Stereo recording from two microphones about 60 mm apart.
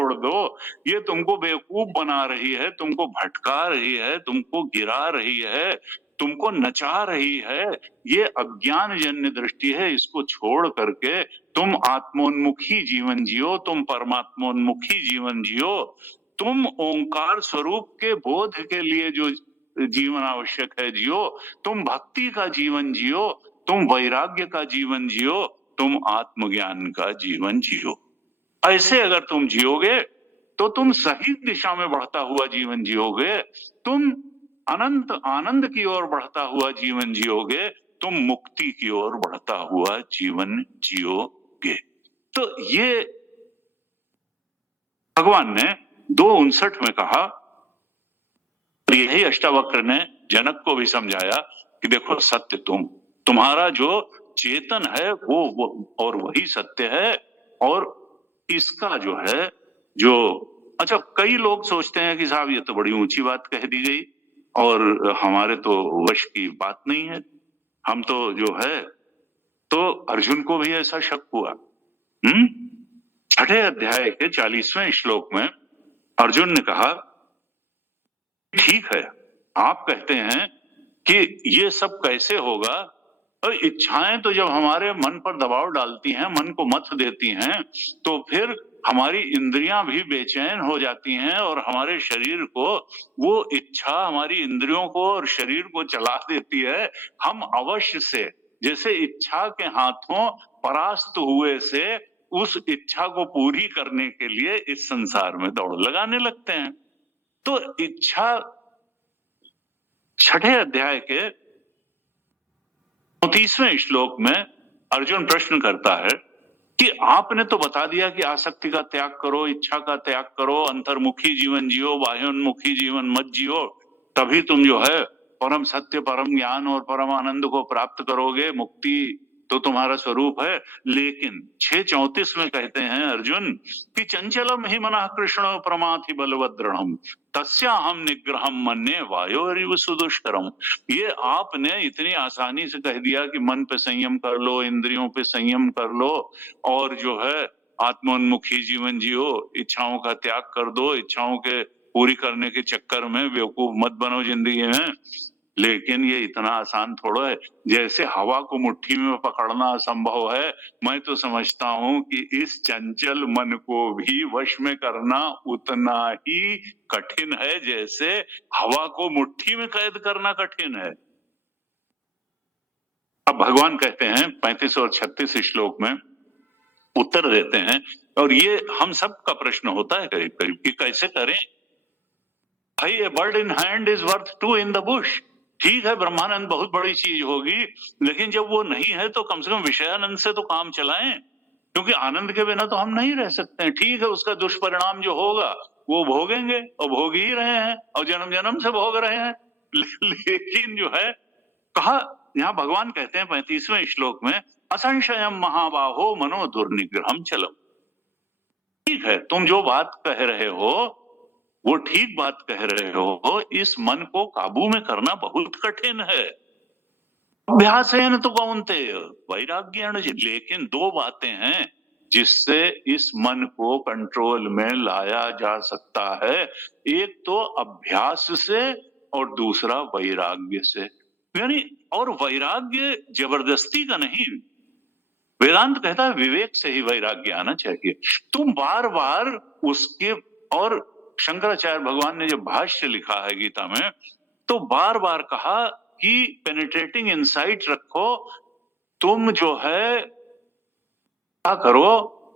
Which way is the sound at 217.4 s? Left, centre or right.
Right.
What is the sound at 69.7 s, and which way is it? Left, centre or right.
Speech, right.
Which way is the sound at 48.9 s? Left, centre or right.
Right.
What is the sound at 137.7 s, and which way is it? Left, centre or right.
Speech, right.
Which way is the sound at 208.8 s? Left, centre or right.
Right.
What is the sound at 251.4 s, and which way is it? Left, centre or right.
A man's voice, right.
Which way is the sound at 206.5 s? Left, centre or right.
Right.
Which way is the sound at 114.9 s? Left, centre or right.
Right.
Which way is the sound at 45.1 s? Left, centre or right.
Right.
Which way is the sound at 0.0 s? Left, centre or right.
Right.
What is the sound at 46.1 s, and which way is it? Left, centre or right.
Speech, right.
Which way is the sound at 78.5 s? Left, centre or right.
Right.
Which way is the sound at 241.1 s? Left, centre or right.
Right.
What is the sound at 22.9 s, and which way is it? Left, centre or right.
A man's voice, right.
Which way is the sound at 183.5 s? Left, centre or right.
Right.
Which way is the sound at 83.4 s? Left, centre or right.
Right.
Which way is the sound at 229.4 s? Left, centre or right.
Right.